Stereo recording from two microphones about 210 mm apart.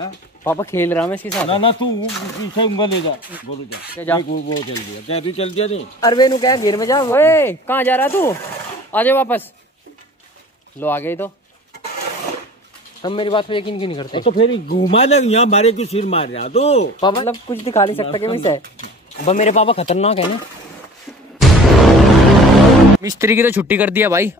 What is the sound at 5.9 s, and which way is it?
Speech, 20° left (ahead or behind).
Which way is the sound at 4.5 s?
85° left.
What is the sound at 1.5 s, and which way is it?
Speech, 25° left (ahead or behind).